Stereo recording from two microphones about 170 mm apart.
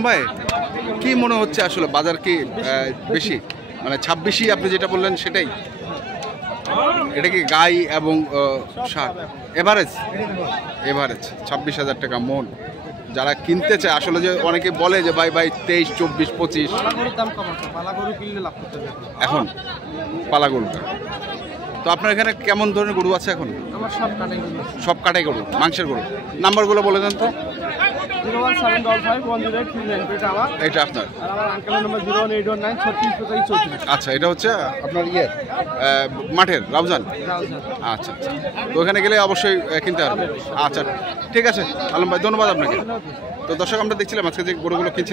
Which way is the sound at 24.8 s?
5° right (ahead or behind).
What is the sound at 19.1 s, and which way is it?
Speech, 5° right (ahead or behind).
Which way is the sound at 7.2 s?
Centre (ahead or behind).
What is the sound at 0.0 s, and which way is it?
Speech, 5° right (ahead or behind).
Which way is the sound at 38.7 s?
Centre (ahead or behind).